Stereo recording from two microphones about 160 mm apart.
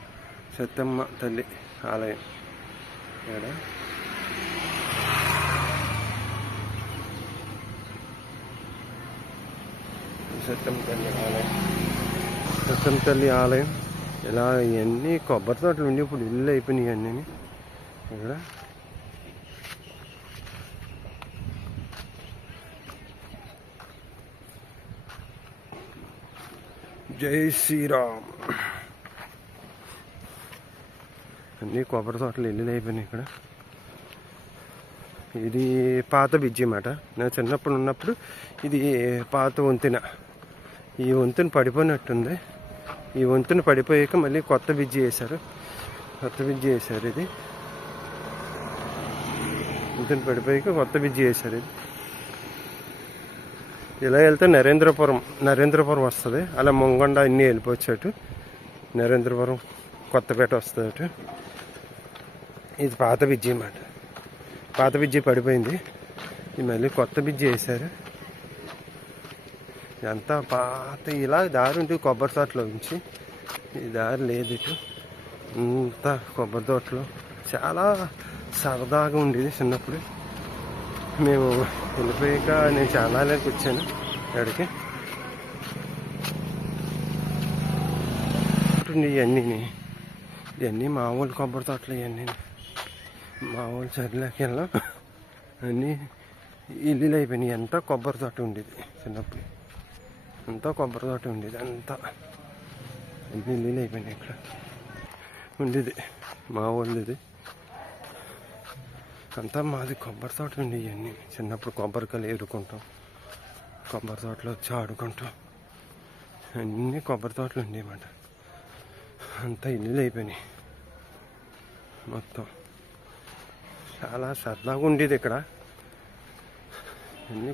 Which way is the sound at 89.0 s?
5° right (ahead or behind).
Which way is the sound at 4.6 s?
40° right (ahead or behind).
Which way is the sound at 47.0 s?
Centre (ahead or behind).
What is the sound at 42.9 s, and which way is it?
Speech, 5° left (ahead or behind).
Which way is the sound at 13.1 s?
5° left (ahead or behind).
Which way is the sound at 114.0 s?
Centre (ahead or behind).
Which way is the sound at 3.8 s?
90° right.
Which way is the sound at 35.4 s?
10° right (ahead or behind).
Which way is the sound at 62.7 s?
Centre (ahead or behind).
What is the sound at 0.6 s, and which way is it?
Speech, centre (ahead or behind).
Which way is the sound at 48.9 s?
35° left (ahead or behind).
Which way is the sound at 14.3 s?
25° left (ahead or behind).